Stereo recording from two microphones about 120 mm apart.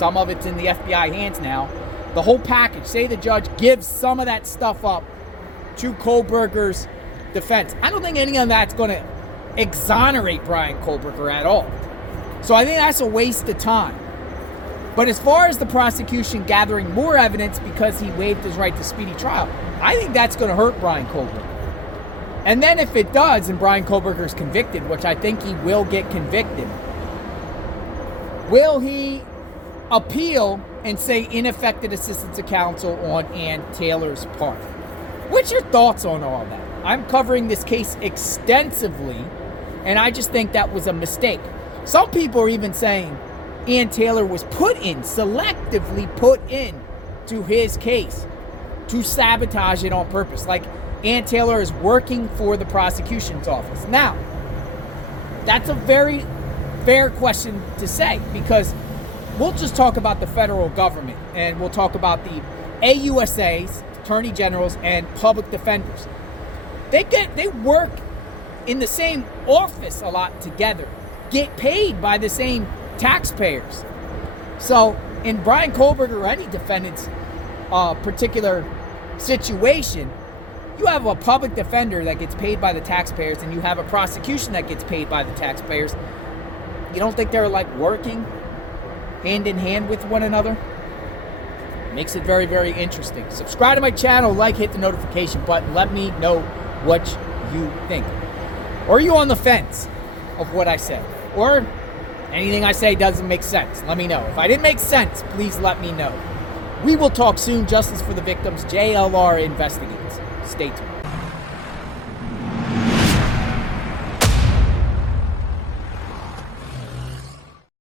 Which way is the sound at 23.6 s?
50° left (ahead or behind).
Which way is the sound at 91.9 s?
50° left (ahead or behind).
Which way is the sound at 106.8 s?
40° left (ahead or behind).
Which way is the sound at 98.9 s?
45° left (ahead or behind).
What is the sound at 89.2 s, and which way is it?
Speech, 50° left (ahead or behind).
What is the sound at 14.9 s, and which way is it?
Speech, 45° left (ahead or behind).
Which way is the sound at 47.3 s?
55° left (ahead or behind).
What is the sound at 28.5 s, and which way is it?
Speech, 40° left (ahead or behind).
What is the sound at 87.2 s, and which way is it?
Speech, 50° left (ahead or behind).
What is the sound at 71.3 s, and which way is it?
Speech, 50° left (ahead or behind).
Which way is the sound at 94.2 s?
45° left (ahead or behind).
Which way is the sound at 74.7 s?
50° left (ahead or behind).